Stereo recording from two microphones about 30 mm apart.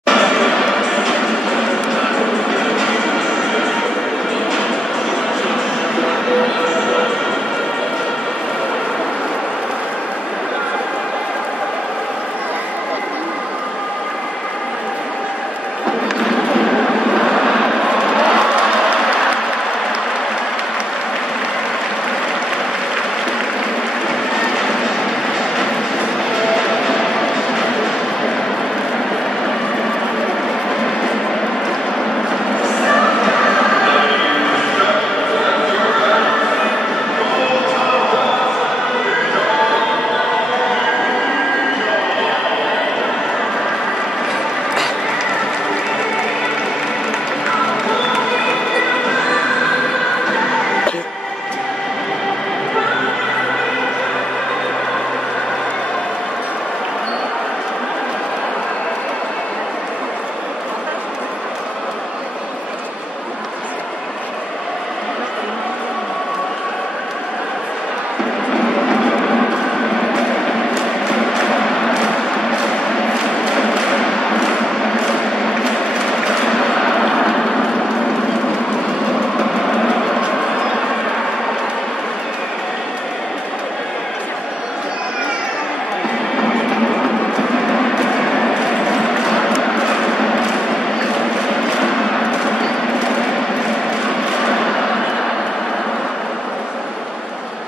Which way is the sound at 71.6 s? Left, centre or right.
Centre.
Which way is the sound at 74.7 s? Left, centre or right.
Centre.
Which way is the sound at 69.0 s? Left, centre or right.
Centre.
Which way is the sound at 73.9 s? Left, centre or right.
Centre.